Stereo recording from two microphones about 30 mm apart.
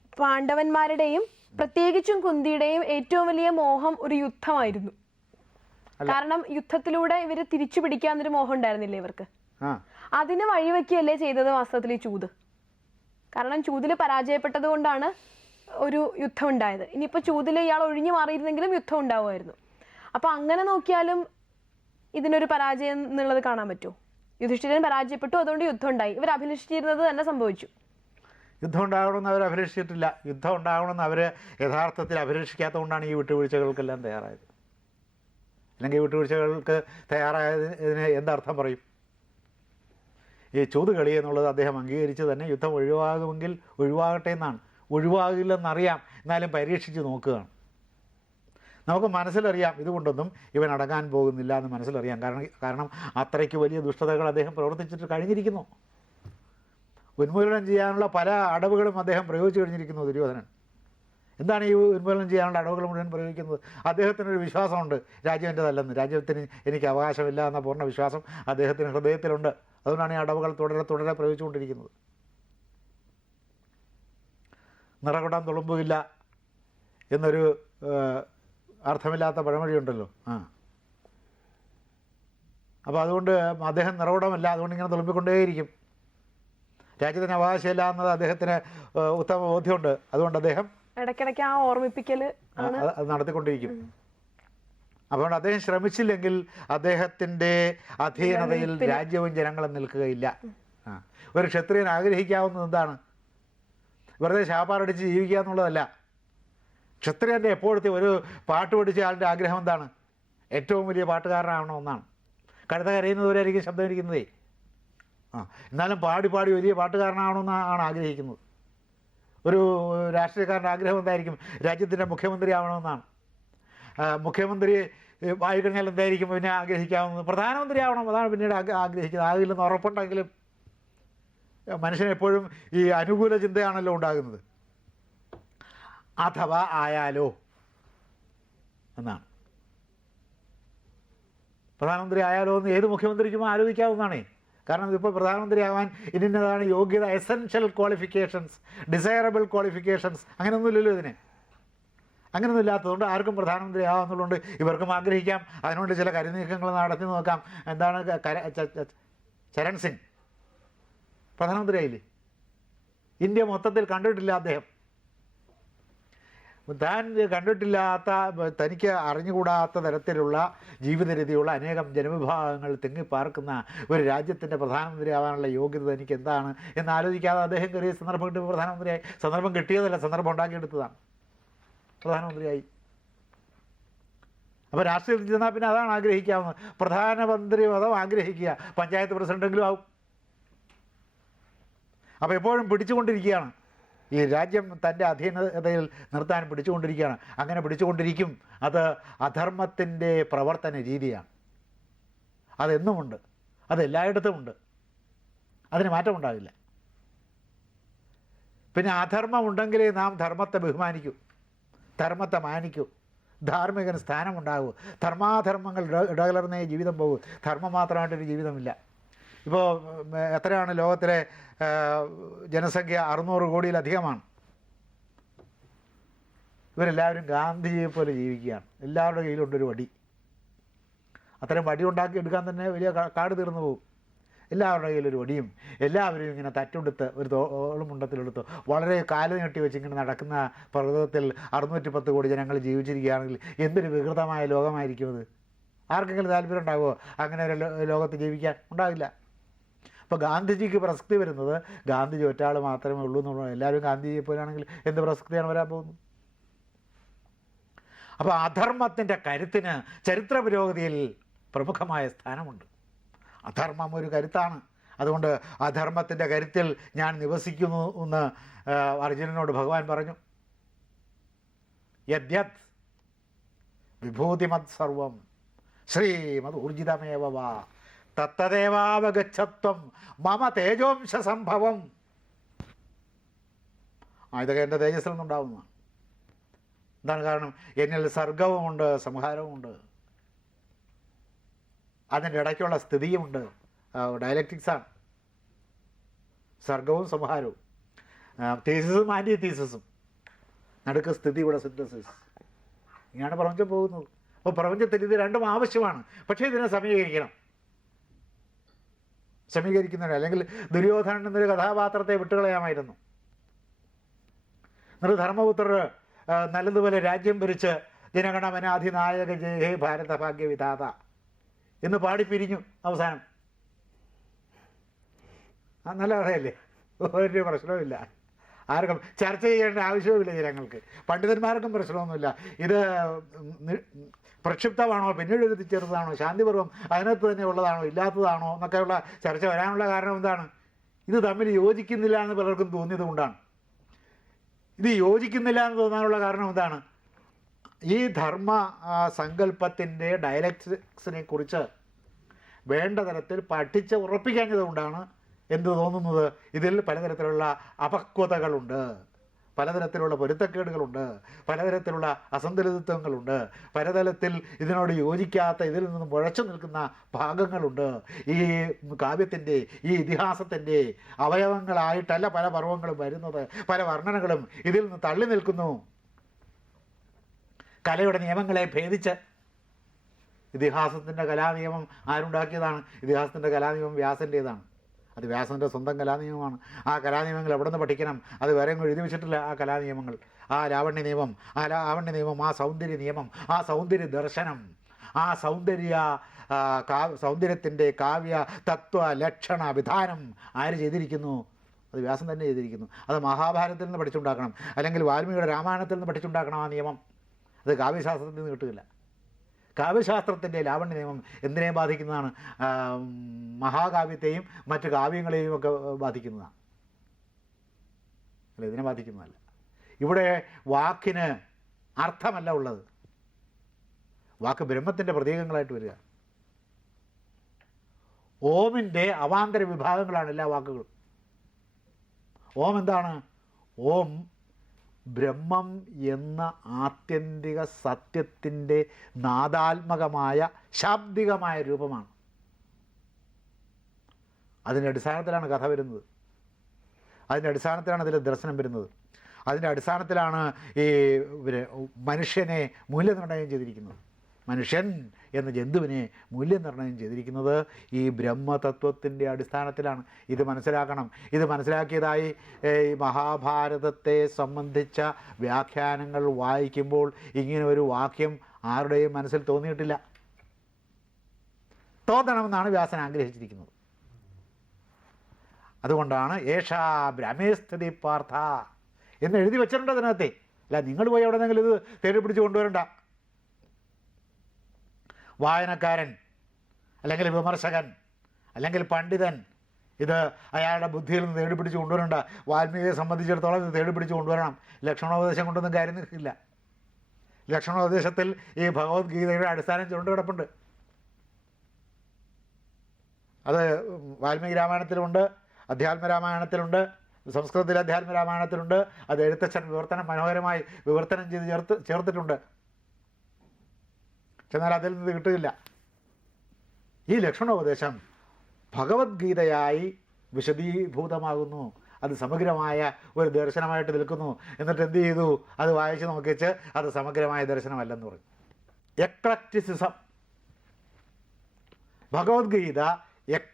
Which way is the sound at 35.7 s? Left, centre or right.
Left.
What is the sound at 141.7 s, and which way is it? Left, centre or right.
A man's voice, left.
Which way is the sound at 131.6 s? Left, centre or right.
Left.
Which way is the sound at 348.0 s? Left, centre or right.
Left.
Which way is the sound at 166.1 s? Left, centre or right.
Left.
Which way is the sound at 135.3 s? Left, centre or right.
Left.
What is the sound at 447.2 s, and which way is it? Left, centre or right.
A man's voice, left.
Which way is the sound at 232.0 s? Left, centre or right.
Left.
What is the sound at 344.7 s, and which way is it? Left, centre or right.
A man's voice, left.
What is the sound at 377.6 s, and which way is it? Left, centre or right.
Speech, left.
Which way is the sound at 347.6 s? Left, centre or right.
Left.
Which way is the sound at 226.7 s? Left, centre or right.
Left.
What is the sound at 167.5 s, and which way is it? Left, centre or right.
Speech, left.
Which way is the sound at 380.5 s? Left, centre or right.
Left.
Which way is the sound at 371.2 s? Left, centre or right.
Left.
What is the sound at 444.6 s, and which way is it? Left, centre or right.
A man's voice, left.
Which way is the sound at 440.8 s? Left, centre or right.
Left.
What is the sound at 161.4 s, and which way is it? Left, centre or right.
A man's voice, left.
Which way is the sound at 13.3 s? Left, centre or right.
Left.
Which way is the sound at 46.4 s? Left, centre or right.
Left.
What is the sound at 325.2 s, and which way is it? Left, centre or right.
A man's voice, left.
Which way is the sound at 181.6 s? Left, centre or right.
Left.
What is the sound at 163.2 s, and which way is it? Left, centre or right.
Speech, left.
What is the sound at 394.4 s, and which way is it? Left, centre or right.
A man's voice, left.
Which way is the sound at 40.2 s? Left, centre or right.
Left.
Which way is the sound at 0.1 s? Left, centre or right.
Left.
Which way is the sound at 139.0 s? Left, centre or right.
Left.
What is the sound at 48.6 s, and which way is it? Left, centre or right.
A man's voice, left.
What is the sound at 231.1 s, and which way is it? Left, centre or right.
A man's voice, left.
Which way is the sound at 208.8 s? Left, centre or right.
Left.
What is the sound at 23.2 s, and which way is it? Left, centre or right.
A woman's voice, left.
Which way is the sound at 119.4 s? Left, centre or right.
Left.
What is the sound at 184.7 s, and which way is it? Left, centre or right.
Speech, left.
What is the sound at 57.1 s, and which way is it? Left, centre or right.
A man's voice, left.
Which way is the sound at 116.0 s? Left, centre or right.
Left.